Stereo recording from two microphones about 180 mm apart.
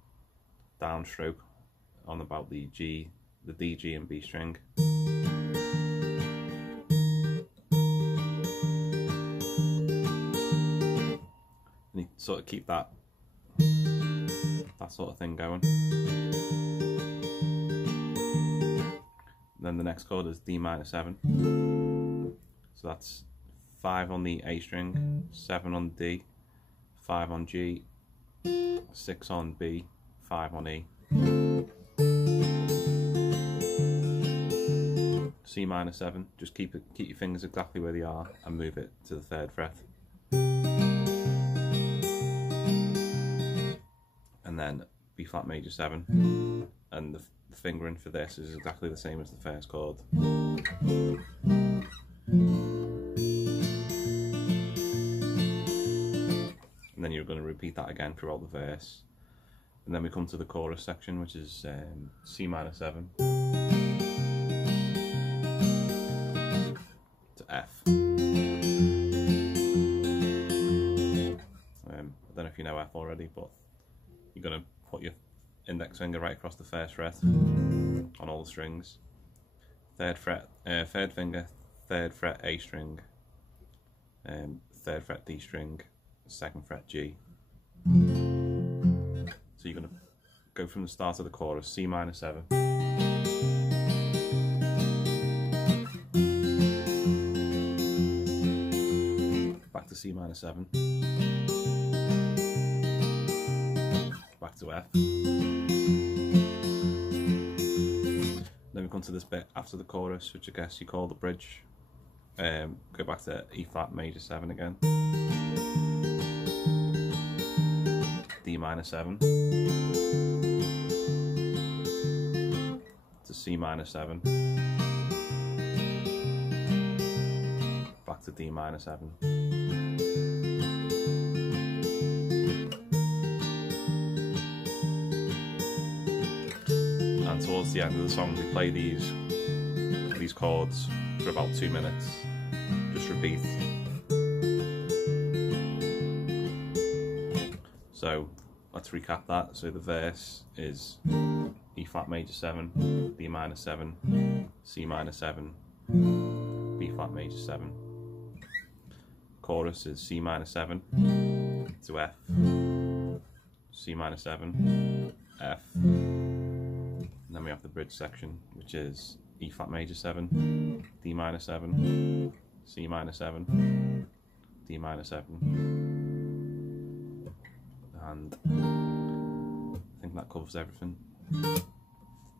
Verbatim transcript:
downstroke on about the G, the D, G and B string. And you sort of keep that, that sort of thing going. Then the next chord is D minor seven. So that's five on the A string, seven on D, five on G, six on B, five on E. C minor seven, just keep it, keep your fingers exactly where they are and move it to the third fret. And then B flat major seven, and the, the fingering for this is exactly the same as the first chord. And then you're going to repeat that again throughout the verse. And then we come to the chorus section, which is um, C minor seven to F. Um, I don't know if you know F already, but you're going to put your index finger right across the first fret on all the strings. Third fret, uh, third finger, third fret A string, um, third fret D string, second fret G. So you're going to go from the start of the chorus, C minor seven, back to C minor seven, back to F. Then we come to this bit after the chorus, which I guess you call the bridge. Um, go back to E flat major seven again, D minor seven to C minor seven, back to D minor seven. And towards the end of the song we play these these chords for about two minutes. Just repeat. So let's recap that. So the verse is E flat major seven, D minor seven, C minor seven, B flat major seven. Chorus is C minor seven to F, C minor seven, F. And then we have the bridge section, which is E flat major seven, D minor seven, C minor seven, D minor seven. And I think that covers everything.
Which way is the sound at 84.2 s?
5° left (ahead or behind).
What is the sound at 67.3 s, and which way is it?
Music, 5° left (ahead or behind).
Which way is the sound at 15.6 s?
15° right (ahead or behind).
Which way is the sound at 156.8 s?
5° left (ahead or behind).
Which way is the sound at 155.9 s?
15° right (ahead or behind).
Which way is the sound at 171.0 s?
5° left (ahead or behind).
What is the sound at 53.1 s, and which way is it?
Music, 15° right (ahead or behind).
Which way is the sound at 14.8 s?
5° left (ahead or behind).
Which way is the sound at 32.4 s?
15° right (ahead or behind).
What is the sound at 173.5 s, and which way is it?
Guitar, 15° right (ahead or behind).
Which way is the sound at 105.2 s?
15° right (ahead or behind).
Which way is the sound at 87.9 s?
15° right (ahead or behind).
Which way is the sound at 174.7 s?
5° left (ahead or behind).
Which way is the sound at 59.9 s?
5° left (ahead or behind).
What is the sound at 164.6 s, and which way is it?
Guitar, 15° right (ahead or behind).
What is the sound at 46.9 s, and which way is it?
Speech, 5° left (ahead or behind).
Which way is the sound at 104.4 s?
Centre (ahead or behind).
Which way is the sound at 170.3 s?
15° right (ahead or behind).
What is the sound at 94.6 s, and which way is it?
Music, 15° right (ahead or behind).